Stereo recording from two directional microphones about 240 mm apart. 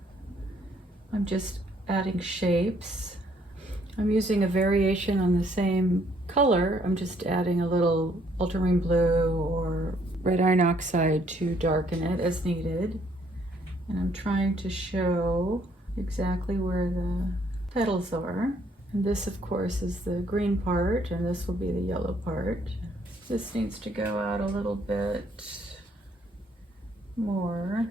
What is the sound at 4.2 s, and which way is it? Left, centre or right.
Speech, right.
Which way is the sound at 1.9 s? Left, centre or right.
Centre.